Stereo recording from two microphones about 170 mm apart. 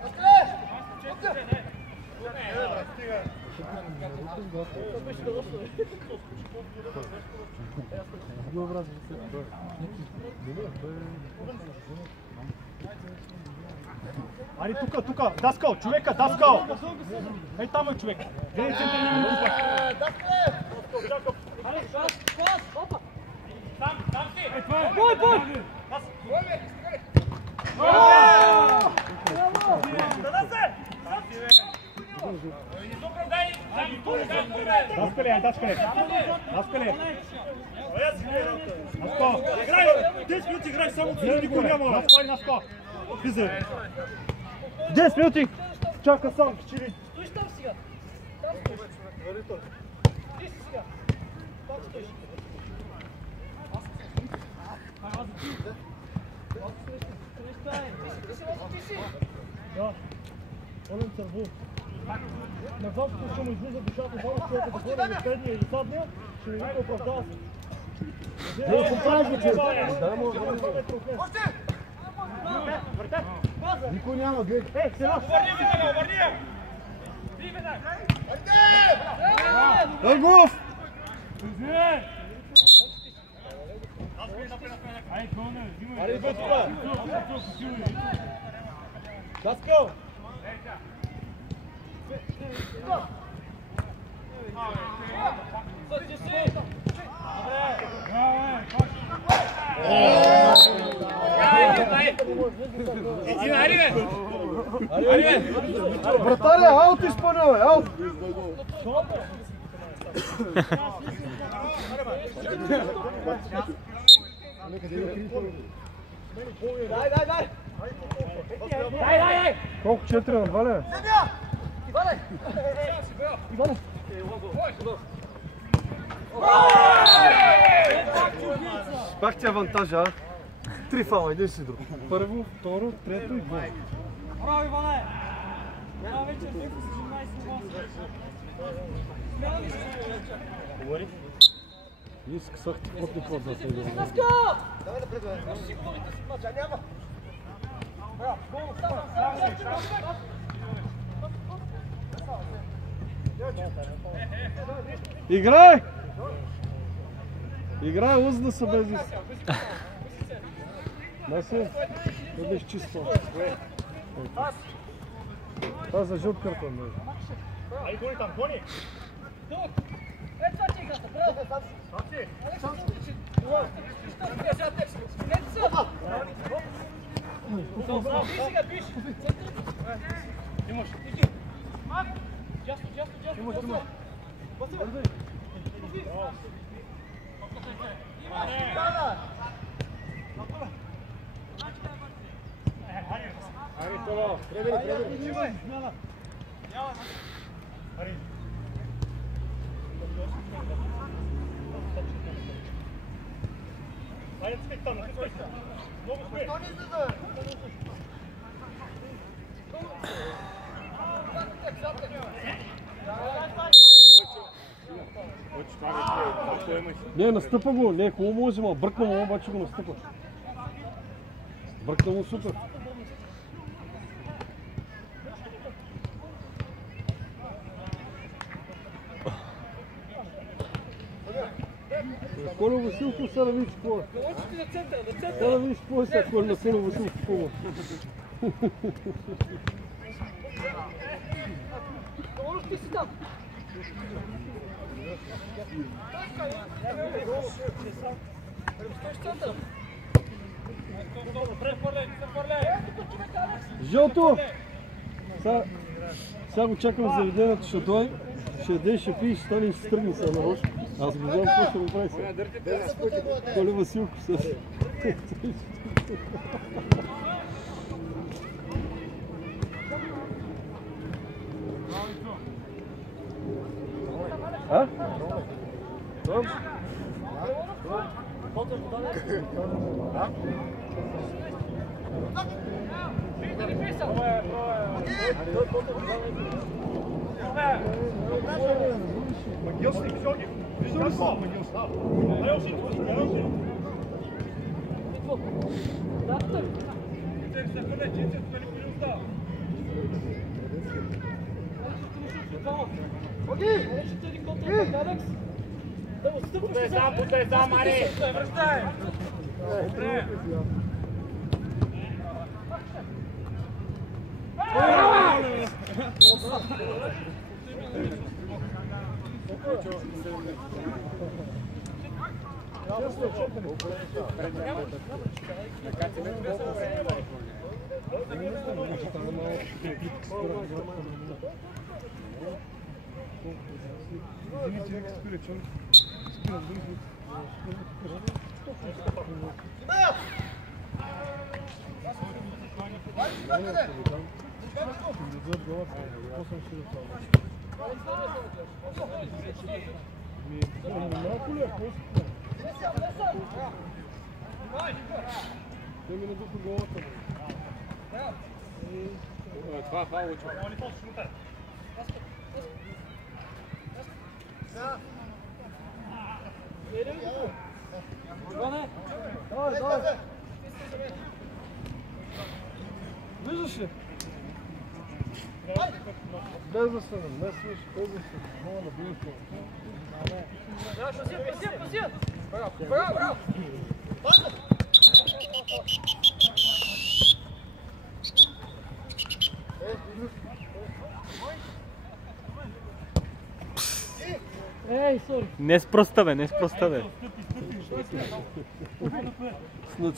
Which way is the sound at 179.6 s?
25° right (ahead or behind).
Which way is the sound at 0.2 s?
30° right (ahead or behind).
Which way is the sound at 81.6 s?
50° right (ahead or behind).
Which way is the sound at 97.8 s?
50° right (ahead or behind).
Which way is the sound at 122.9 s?
60° right (ahead or behind).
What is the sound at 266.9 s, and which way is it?
Speech, 5° right (ahead or behind).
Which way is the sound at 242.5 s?
25° right (ahead or behind).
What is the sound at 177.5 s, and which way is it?
Speech, 30° right (ahead or behind).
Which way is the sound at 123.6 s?
50° right (ahead or behind).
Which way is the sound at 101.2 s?
60° left (ahead or behind).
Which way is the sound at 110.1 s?
15° left (ahead or behind).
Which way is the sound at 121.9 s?
20° right (ahead or behind).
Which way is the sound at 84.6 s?
50° right (ahead or behind).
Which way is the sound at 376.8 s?
Centre (ahead or behind).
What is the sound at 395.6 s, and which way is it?
Speech, 10° left (ahead or behind).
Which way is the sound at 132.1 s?
40° right (ahead or behind).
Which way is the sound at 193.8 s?
30° right (ahead or behind).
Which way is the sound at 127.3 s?
60° right (ahead or behind).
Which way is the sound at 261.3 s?
60° right (ahead or behind).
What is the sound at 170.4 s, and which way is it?
Clip-clop, 60° right (ahead or behind).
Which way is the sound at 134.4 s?
45° right (ahead or behind).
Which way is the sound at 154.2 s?
55° right (ahead or behind).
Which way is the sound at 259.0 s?
45° right (ahead or behind).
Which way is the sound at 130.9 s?
15° right (ahead or behind).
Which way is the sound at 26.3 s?
55° right (ahead or behind).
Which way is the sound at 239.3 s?
10° left (ahead or behind).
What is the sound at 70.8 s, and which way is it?
Speech, 10° right (ahead or behind).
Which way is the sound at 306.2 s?
50° right (ahead or behind).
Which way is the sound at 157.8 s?
45° right (ahead or behind).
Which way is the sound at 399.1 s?
60° right (ahead or behind).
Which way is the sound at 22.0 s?
45° right (ahead or behind).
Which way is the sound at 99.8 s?
35° right (ahead or behind).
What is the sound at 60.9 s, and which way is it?
Speech, 40° right (ahead or behind).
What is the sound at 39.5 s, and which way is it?
Chatter, 45° left (ahead or behind).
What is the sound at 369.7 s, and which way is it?
Speech, 50° right (ahead or behind).